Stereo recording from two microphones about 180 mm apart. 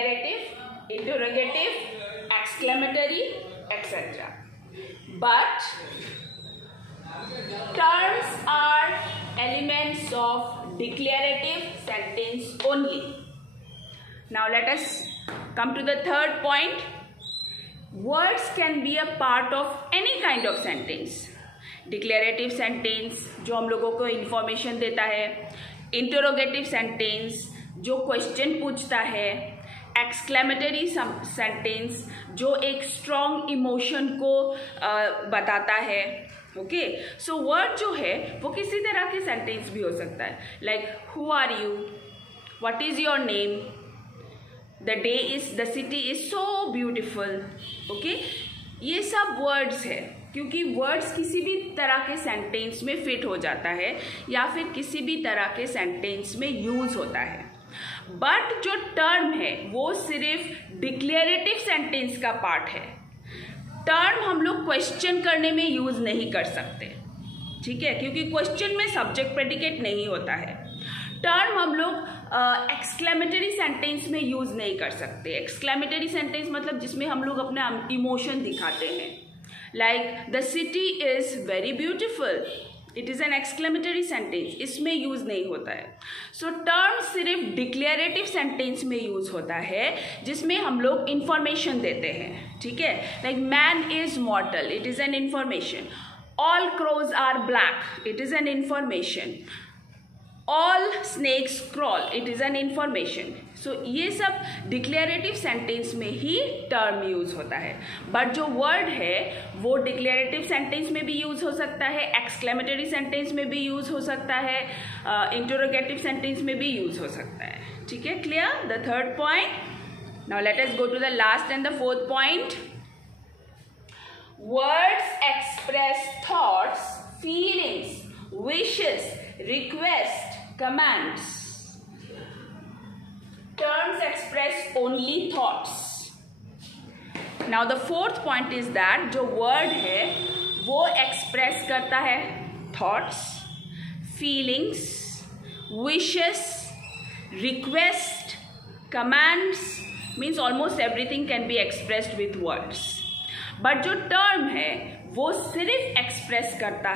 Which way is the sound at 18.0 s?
15° left (ahead or behind).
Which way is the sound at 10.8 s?
30° left (ahead or behind).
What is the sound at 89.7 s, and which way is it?
A woman's voice, centre (ahead or behind).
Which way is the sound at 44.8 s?
5° left (ahead or behind).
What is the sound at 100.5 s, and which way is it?
A woman's voice, centre (ahead or behind).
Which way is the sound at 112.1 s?
5° left (ahead or behind).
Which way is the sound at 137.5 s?
Centre (ahead or behind).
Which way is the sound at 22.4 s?
Centre (ahead or behind).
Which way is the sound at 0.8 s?
15° left (ahead or behind).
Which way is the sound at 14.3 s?
15° left (ahead or behind).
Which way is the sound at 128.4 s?
10° left (ahead or behind).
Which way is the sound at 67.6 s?
Centre (ahead or behind).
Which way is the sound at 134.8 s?
25° left (ahead or behind).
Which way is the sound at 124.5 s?
5° left (ahead or behind).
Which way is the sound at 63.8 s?
Centre (ahead or behind).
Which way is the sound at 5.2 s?
25° left (ahead or behind).